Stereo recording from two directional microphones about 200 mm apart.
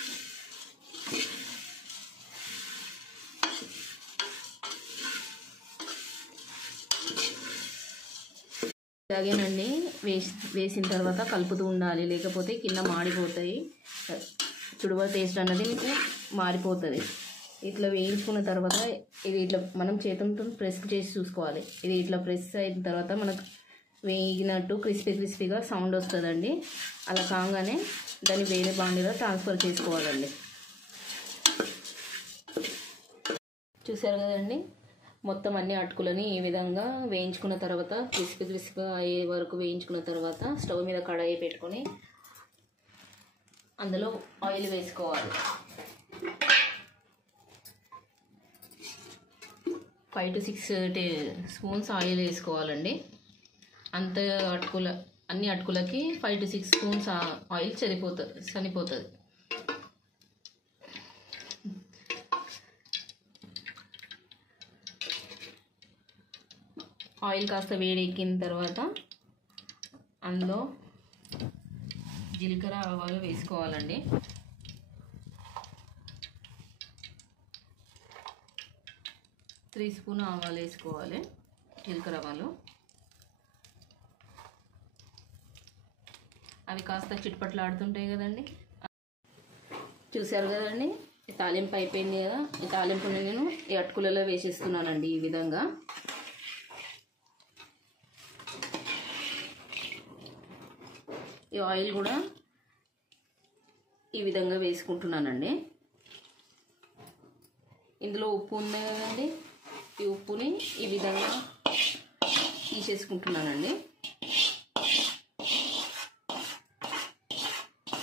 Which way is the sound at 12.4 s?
Centre (ahead or behind).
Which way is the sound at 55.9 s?
Centre (ahead or behind).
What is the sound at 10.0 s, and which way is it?
Speech, centre (ahead or behind).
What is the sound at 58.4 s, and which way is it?
Speech, centre (ahead or behind).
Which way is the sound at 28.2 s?
20° right (ahead or behind).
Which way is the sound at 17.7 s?
15° left (ahead or behind).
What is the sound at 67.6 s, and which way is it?
Speech, centre (ahead or behind).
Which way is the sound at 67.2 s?
10° right (ahead or behind).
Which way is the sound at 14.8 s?
5° left (ahead or behind).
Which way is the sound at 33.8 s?
5° right (ahead or behind).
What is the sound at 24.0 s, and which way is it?
Speech, 15° left (ahead or behind).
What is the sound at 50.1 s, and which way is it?
A woman's voice, 15° left (ahead or behind).